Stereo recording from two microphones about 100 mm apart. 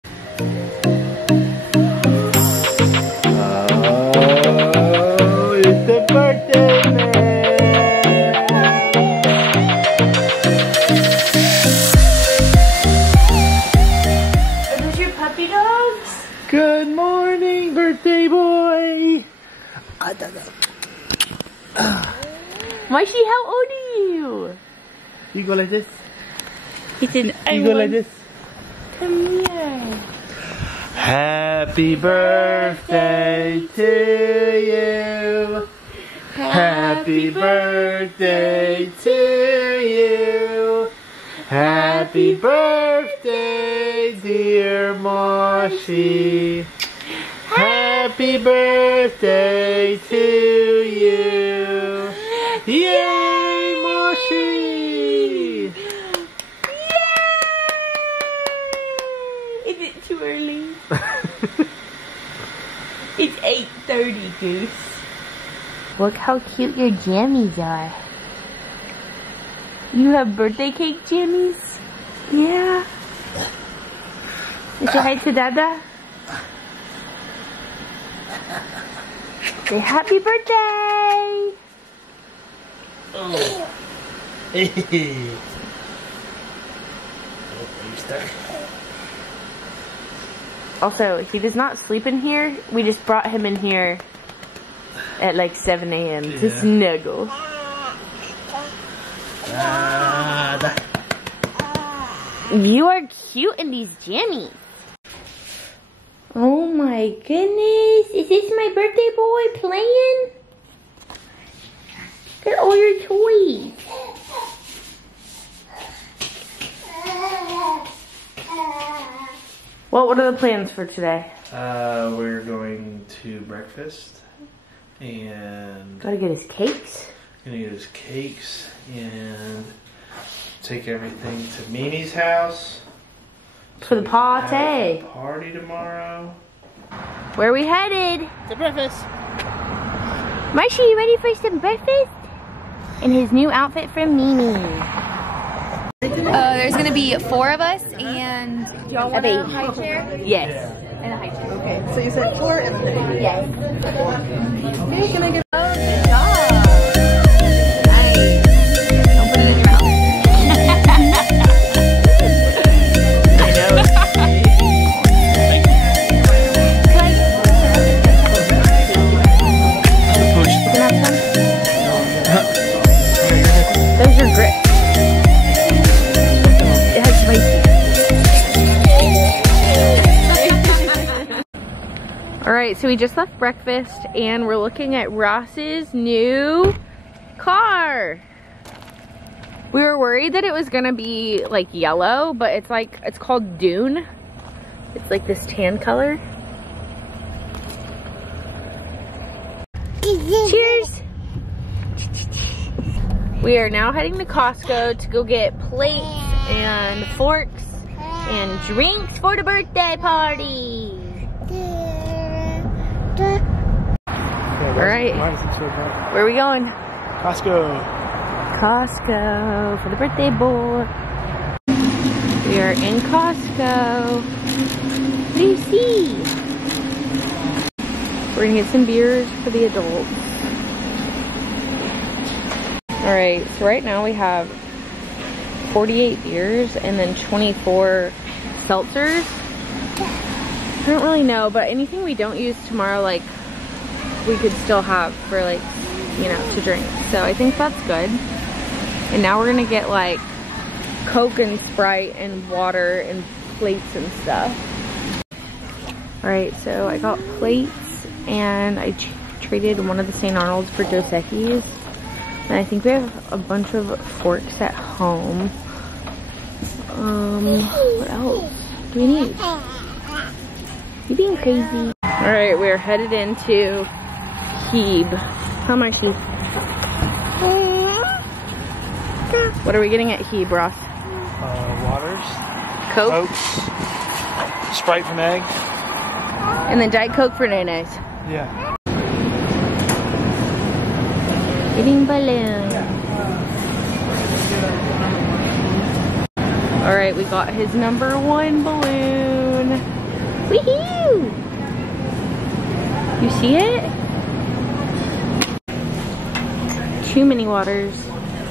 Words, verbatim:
Good morning, birthday boy! Moshi, how old are you? You go like this. It's an You go like this. Come here. Happy birthday to you. Happy birthday to you. Happy birthday, dear Moshi. Happy birthday to you. Yay, Moshi! Yay! Is it too early? It's eight thirty, Goose. Look how cute your jammies are. You have birthday cake jammies? Yeah. Say hi to Dada. Say happy birthday! Oh. Hey. Also, he does not sleep in here. We just brought him in here at like seven A M Yeah. to snuggle. You are cute in these jammies. Oh my goodness. Is this my birthday boy playing? Look at all your toys. Well, what are the plans for today? Uh, we're going to breakfast and... Gotta get his cakes. Gonna get his cakes and take everything to Mimi's house. For the party. Party tomorrow. Where are we headed? To breakfast. Moshi, you ready for some breakfast? In his new outfit from Mimi. Uh, there's gonna be four of us and do y'all want a high chair? Yes. And a high chair. Okay. So you said four and a baby? Yes. Hey, can I get oh, good job. Nice. Don't put it in your mouth. I know. Push. You can have some? There's your grip. It has spicy. All right, so we just left breakfast and we're looking at Ross's new car. We were worried that it was gonna be like yellow, but it's like, it's called Dune. It's like this tan color. Cheers. We are now heading to Costco to go get plates and forks and drinks for the birthday party. All right, where are we going? Costco. Costco for the birthday boy. We are in Costco. What do you see? We're gonna get some beers for the adults. All right, so right now we have forty-eight beers and then twenty-four seltzers. I don't really know, but anything we don't use tomorrow, like, we could still have for, like, you know, to drink. So I think that's good. And now we're gonna get, like, Coke and Sprite and water and plates and stuff. All right, so I got plates and I traded one of the Saint Arnold's for Dos Equis. And I think we have a bunch of forks at home. Um, what else do we need? You being crazy. All right, we're headed into Hebe. How much is? What are we getting at Hebe, Ross? Uh, waters. Coke. Cokes. Sprite for Meg. And then Diet Coke for Nene. Yeah. Getting balloons. All right, we got his number one balloon. Woohoo! You see it? Too many waters.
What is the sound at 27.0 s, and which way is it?
Speech, 15° right (ahead or behind).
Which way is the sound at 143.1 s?
15° left (ahead or behind).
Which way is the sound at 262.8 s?
15° left (ahead or behind).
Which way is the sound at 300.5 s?
15° left (ahead or behind).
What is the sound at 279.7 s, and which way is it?
Speech, 15° left (ahead or behind).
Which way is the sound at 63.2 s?
20° right (ahead or behind).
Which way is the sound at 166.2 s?
Centre (ahead or behind).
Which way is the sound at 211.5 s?
10° right (ahead or behind).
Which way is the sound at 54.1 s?
15° left (ahead or behind).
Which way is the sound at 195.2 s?
15° left (ahead or behind).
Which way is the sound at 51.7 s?
5° right (ahead or behind).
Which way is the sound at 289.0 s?
15° left (ahead or behind).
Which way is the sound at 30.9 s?
15° right (ahead or behind).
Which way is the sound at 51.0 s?
10° right (ahead or behind).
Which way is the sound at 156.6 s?
Centre (ahead or behind).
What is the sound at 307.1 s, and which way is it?
Speech, 15° left (ahead or behind).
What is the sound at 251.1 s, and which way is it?
A woman's voice, 20° left (ahead or behind).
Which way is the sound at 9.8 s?
Centre (ahead or behind).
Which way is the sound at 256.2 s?
20° left (ahead or behind).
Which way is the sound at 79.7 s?
25° left (ahead or behind).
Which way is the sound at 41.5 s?
5° right (ahead or behind).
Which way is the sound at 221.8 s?
20° left (ahead or behind).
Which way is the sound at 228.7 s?
15° left (ahead or behind).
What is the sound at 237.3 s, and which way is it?
A woman's voice, 15° left (ahead or behind).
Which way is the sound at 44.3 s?
15° left (ahead or behind).